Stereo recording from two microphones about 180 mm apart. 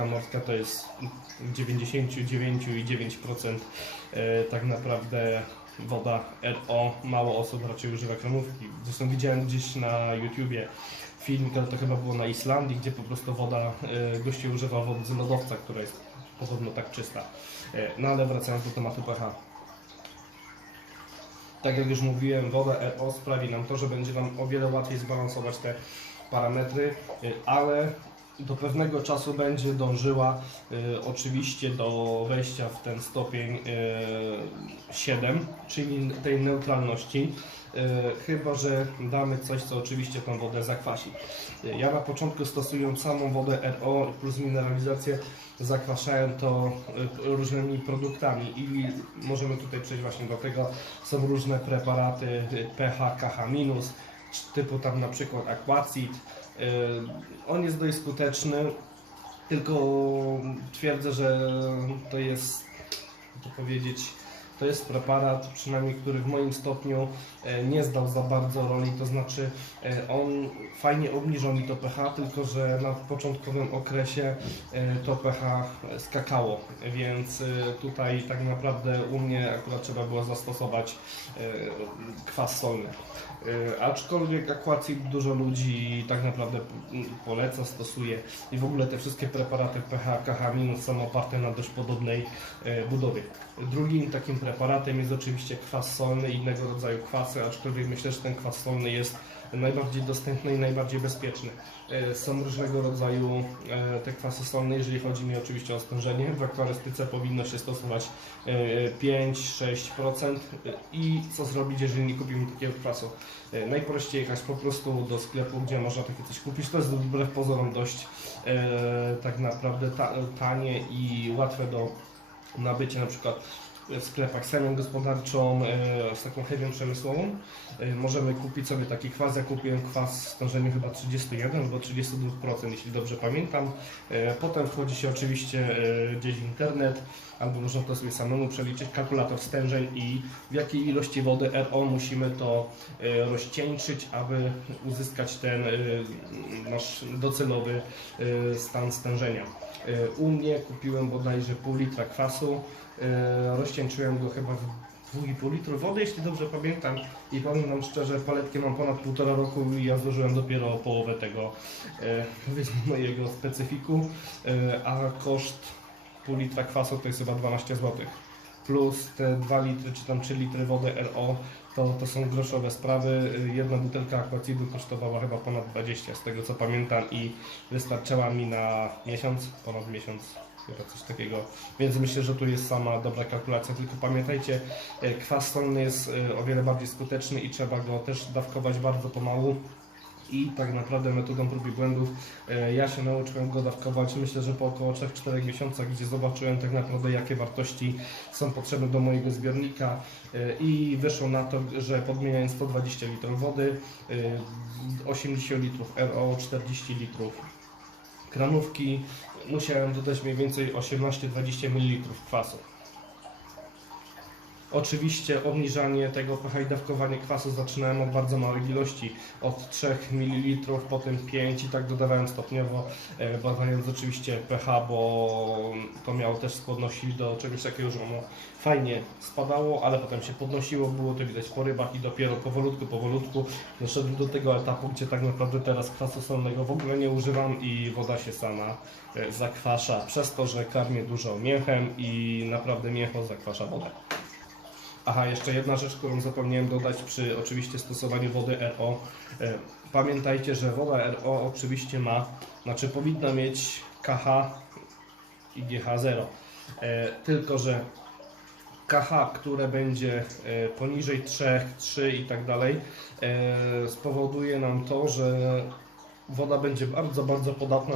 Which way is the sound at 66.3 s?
45° right (ahead or behind).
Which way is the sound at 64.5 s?
55° right (ahead or behind).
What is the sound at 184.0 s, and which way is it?
Speech, 50° right (ahead or behind).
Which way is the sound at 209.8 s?
40° right (ahead or behind).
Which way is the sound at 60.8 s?
45° right (ahead or behind).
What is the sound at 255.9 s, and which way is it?
Speech, 50° right (ahead or behind).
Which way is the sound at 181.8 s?
45° right (ahead or behind).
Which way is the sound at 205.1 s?
55° right (ahead or behind).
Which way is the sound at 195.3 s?
60° right (ahead or behind).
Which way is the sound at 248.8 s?
50° right (ahead or behind).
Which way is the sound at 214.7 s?
55° right (ahead or behind).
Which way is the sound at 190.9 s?
50° right (ahead or behind).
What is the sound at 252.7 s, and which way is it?
Speech, 50° right (ahead or behind).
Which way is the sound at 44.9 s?
45° right (ahead or behind).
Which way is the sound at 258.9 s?
50° right (ahead or behind).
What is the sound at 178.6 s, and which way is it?
Speech, 50° right (ahead or behind).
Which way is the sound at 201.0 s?
55° right (ahead or behind).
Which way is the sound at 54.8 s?
45° right (ahead or behind).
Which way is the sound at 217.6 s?
50° right (ahead or behind).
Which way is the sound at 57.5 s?
50° right (ahead or behind).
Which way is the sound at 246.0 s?
55° right (ahead or behind).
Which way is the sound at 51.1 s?
45° right (ahead or behind).